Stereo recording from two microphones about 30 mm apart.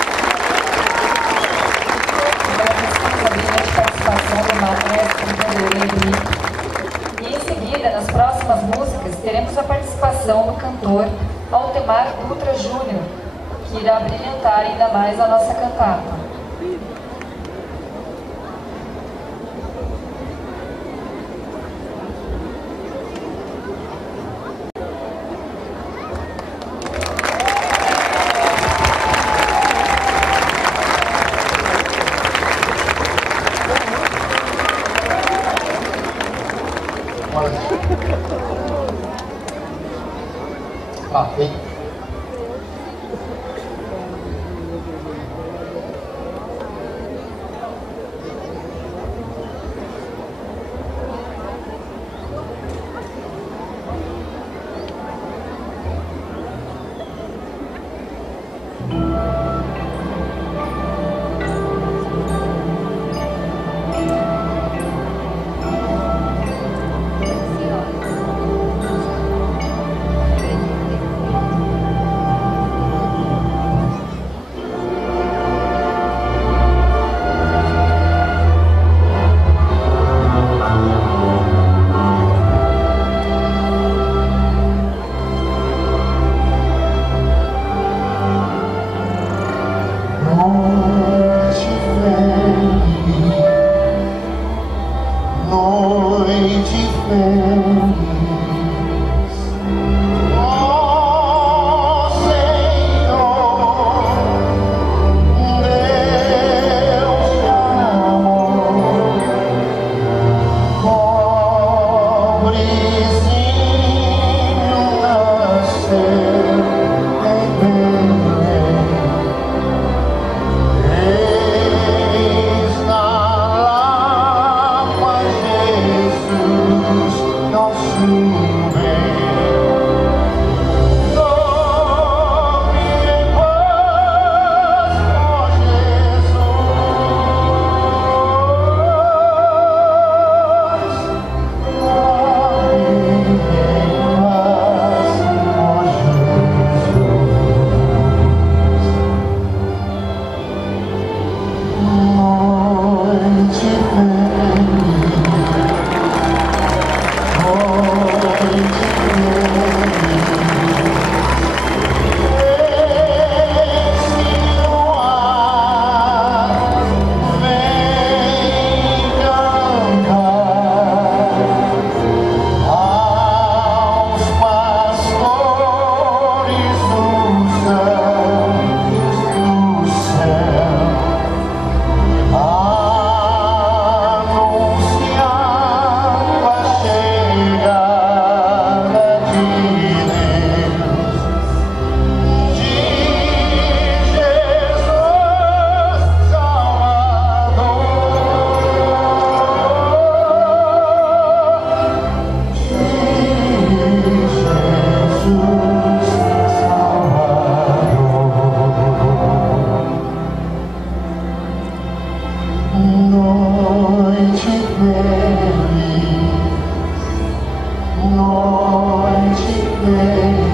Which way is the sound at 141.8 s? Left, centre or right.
Centre.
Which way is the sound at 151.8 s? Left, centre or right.
Centre.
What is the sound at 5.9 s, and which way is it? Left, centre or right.
Music, centre.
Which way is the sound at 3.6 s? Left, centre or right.
Centre.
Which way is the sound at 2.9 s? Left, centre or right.
Centre.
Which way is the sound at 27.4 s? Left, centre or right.
Right.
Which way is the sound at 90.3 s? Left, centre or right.
Centre.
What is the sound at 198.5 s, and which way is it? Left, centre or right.
Music, centre.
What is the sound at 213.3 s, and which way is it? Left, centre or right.
Music, centre.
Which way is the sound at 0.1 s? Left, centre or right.
Centre.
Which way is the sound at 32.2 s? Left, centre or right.
Centre.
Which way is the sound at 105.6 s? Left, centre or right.
Centre.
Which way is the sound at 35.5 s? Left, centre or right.
Centre.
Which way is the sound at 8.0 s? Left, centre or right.
Centre.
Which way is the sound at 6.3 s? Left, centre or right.
Centre.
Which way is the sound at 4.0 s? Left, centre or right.
Centre.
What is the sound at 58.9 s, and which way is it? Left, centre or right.
Music, centre.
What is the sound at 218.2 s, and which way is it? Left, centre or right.
Music, right.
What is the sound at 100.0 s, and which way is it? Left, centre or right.
Music, centre.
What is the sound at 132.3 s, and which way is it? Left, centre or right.
Music, centre.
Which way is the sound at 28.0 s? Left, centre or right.
Centre.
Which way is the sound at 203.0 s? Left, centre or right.
Centre.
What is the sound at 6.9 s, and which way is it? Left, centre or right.
Run, centre.